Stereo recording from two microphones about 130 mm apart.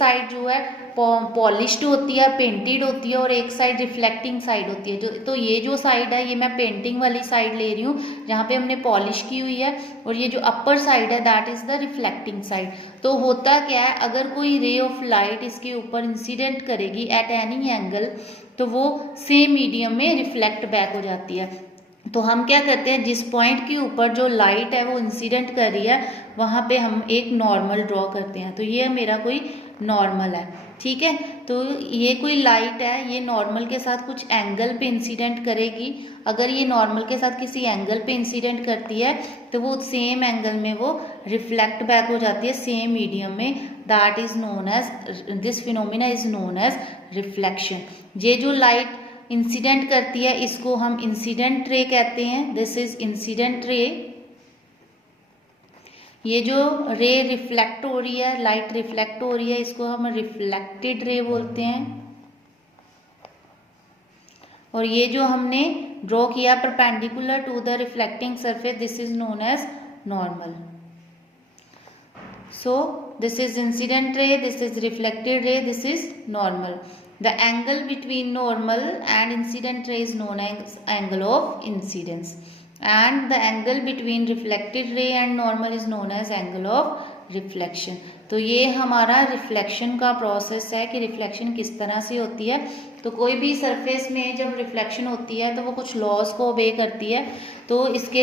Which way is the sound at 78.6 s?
45° left (ahead or behind).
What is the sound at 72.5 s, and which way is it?
A woman's voice, 45° left (ahead or behind).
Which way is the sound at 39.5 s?
45° left (ahead or behind).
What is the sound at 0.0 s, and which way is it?
A woman's voice, 40° left (ahead or behind).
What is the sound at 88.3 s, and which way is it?
A woman's voice, 45° left (ahead or behind).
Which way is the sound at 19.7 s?
45° left (ahead or behind).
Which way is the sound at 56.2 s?
45° left (ahead or behind).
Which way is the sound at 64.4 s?
50° left (ahead or behind).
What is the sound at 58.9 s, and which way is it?
A woman's voice, 45° left (ahead or behind).